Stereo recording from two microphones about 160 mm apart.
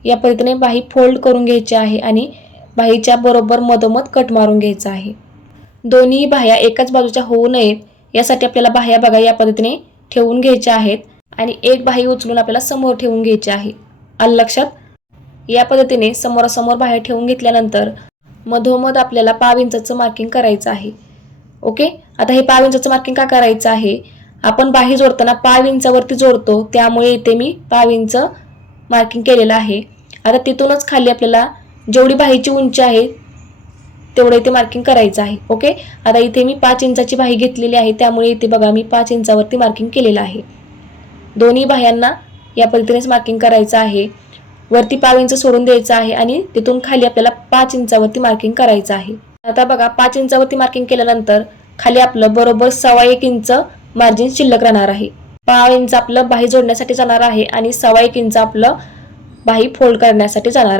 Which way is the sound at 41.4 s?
50° left (ahead or behind).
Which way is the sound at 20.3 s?
50° left (ahead or behind).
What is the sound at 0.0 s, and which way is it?
A woman's voice, 45° left (ahead or behind).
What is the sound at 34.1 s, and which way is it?
A woman's voice, 50° left (ahead or behind).